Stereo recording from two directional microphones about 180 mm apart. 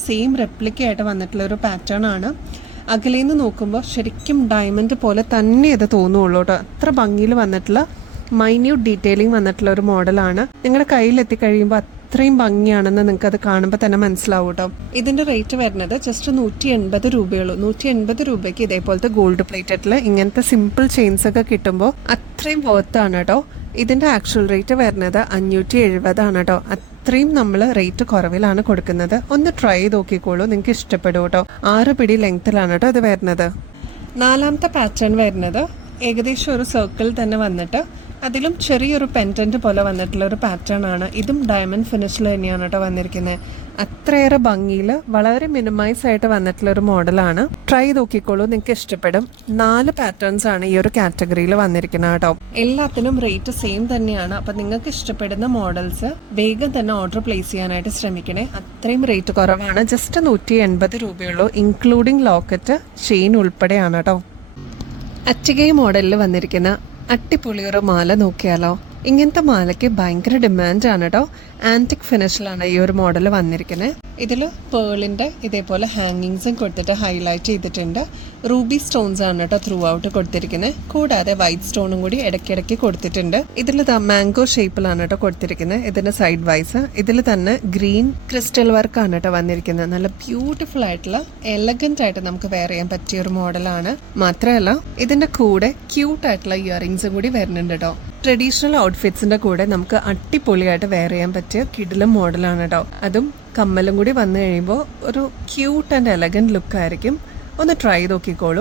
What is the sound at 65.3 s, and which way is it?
Speech, 55° right (ahead or behind).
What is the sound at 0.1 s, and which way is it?
A woman's voice, 35° right (ahead or behind).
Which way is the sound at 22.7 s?
80° right.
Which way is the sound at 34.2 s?
45° right (ahead or behind).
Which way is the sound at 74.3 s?
40° right (ahead or behind).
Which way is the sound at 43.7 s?
55° right (ahead or behind).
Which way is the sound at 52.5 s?
45° right (ahead or behind).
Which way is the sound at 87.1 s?
65° right (ahead or behind).